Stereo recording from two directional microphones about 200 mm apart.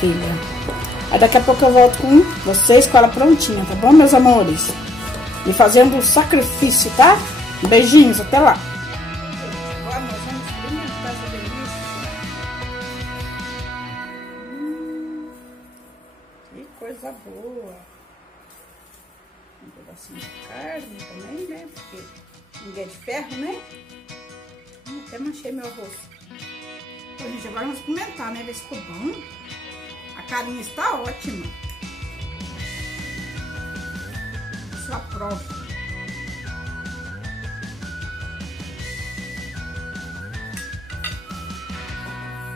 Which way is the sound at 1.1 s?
20° left (ahead or behind).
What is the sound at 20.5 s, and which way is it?
Music, centre (ahead or behind).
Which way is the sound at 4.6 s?
Centre (ahead or behind).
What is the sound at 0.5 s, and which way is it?
Music, centre (ahead or behind).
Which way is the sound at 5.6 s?
20° left (ahead or behind).